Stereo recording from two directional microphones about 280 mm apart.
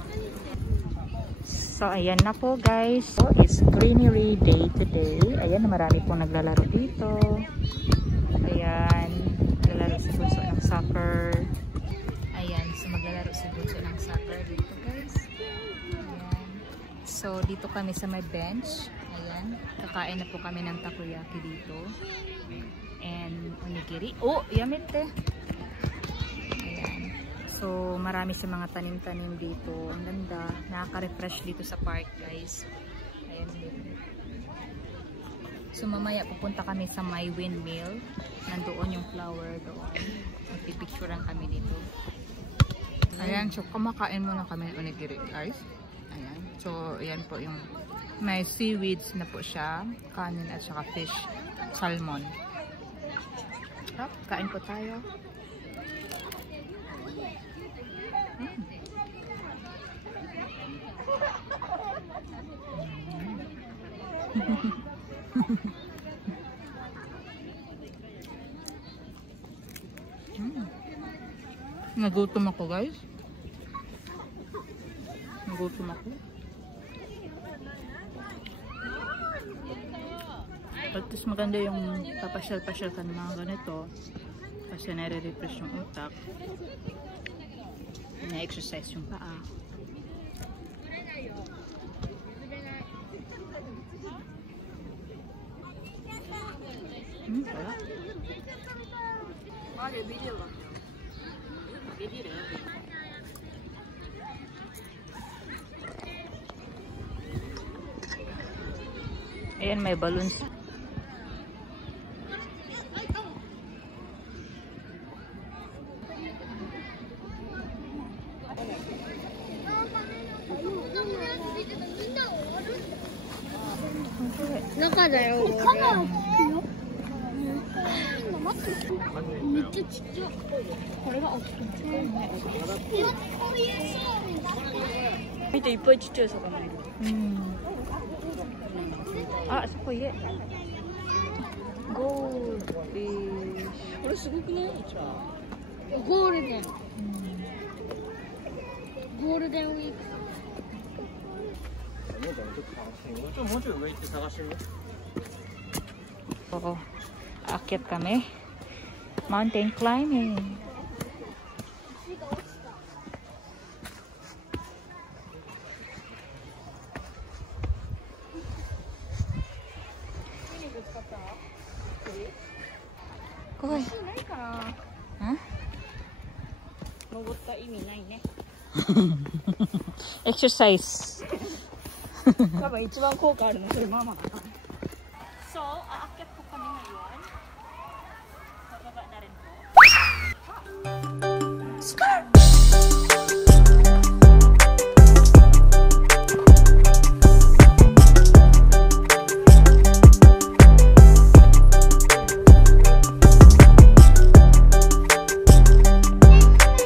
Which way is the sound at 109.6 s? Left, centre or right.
Centre.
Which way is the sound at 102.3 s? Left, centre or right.
Left.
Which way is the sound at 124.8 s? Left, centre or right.
Left.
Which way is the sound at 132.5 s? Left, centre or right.
Right.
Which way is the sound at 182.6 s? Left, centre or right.
Centre.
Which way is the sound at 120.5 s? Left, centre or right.
Left.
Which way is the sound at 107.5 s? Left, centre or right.
Centre.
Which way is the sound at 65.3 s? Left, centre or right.
Centre.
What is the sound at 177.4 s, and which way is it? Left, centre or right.
Speech, left.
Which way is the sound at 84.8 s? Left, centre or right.
Centre.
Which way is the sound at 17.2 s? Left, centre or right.
Centre.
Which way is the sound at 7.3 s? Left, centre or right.
Left.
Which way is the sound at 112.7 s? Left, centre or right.
Centre.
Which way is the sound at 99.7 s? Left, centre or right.
Centre.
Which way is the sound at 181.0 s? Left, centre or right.
Centre.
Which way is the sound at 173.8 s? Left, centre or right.
Centre.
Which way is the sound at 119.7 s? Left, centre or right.
Left.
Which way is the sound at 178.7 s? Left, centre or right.
Centre.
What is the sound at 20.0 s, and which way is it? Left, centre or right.
A woman's voice, centre.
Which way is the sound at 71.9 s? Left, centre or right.
Centre.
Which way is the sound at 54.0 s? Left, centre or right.
Centre.